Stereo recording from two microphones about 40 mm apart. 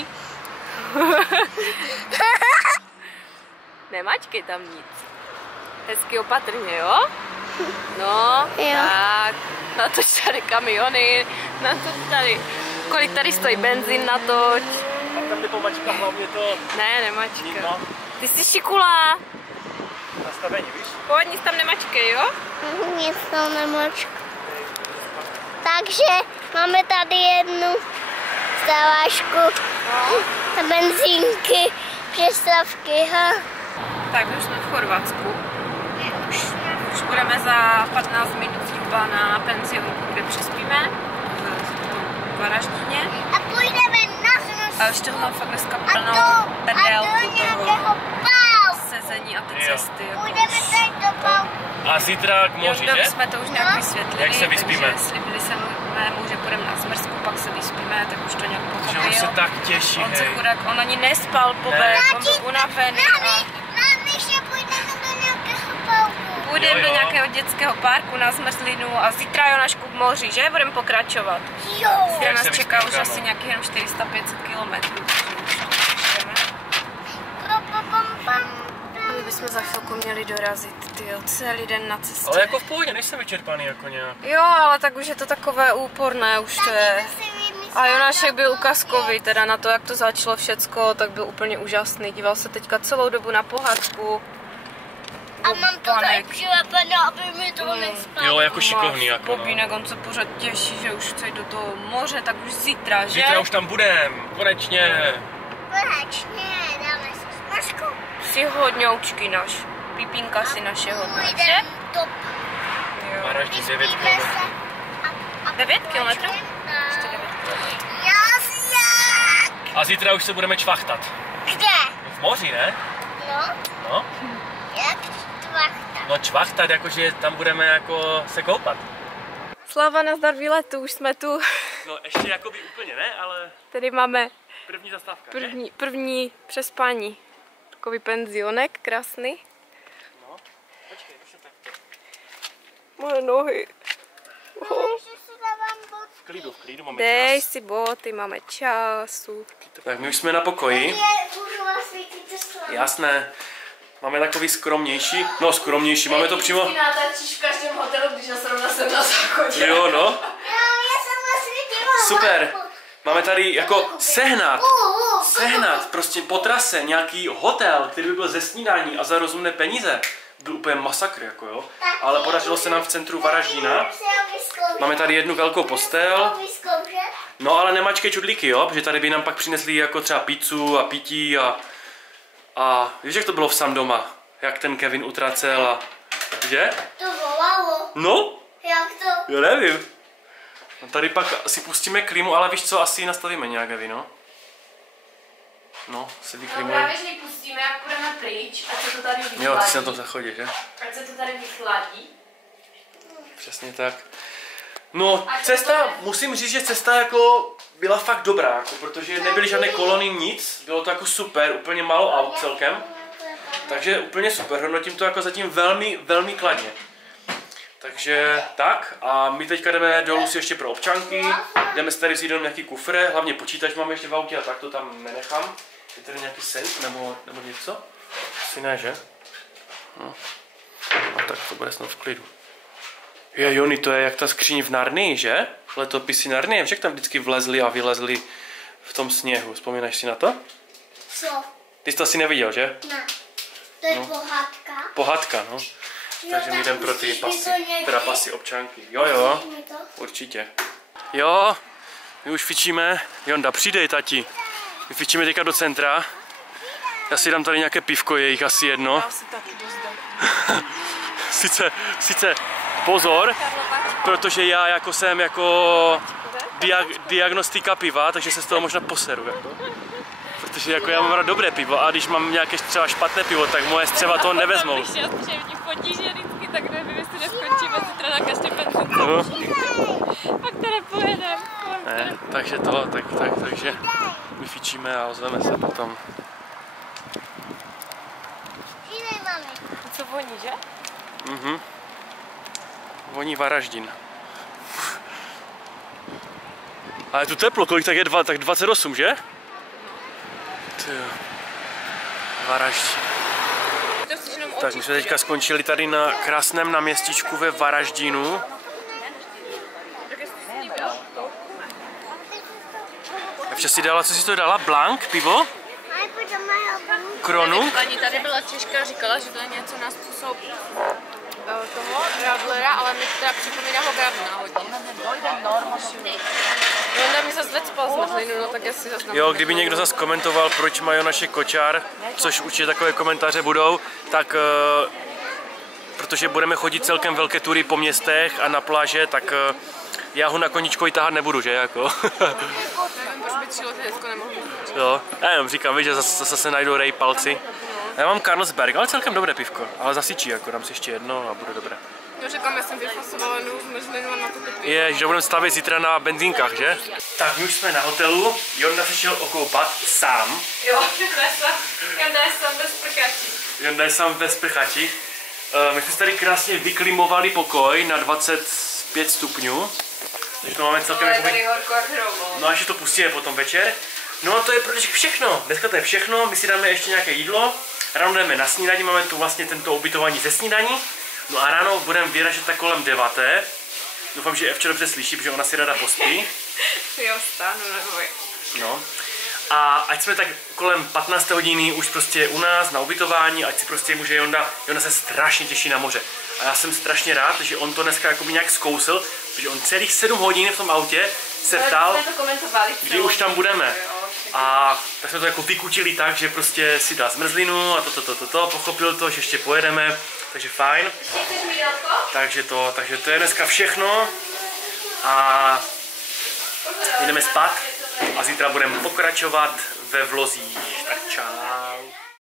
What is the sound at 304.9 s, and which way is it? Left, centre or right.
A woman's voice, centre.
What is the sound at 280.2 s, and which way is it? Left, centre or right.
Speech, right.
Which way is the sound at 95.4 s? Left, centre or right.
Right.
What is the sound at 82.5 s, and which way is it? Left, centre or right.
Speech, right.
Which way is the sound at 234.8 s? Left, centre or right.
Centre.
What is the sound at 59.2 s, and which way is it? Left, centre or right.
Speech, left.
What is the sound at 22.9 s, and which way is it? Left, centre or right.
A child's voice, centre.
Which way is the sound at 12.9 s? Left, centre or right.
Centre.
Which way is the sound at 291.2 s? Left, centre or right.
Centre.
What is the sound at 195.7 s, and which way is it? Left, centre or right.
A woman's voice, centre.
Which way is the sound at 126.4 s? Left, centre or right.
Right.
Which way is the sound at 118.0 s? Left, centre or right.
Centre.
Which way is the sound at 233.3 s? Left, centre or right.
Right.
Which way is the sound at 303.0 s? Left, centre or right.
Left.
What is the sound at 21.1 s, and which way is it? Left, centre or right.
Speech, left.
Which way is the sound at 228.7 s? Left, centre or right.
Right.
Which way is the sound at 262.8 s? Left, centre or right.
Right.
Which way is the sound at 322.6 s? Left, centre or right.
Right.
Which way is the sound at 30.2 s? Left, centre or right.
Left.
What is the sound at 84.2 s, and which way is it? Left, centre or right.
Speech, centre.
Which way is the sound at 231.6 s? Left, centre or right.
Right.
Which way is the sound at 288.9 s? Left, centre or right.
Centre.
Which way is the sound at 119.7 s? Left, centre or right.
Left.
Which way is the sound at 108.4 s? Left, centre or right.
Right.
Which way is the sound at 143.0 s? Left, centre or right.
Centre.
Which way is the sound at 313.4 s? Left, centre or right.
Centre.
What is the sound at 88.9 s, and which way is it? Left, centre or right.
Speech, right.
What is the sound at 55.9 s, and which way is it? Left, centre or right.
Speech, centre.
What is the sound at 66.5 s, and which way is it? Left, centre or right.
Speech, centre.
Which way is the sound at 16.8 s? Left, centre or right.
Left.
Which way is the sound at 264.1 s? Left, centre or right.
Centre.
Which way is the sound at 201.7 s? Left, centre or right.
Centre.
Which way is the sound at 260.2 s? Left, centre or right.
Right.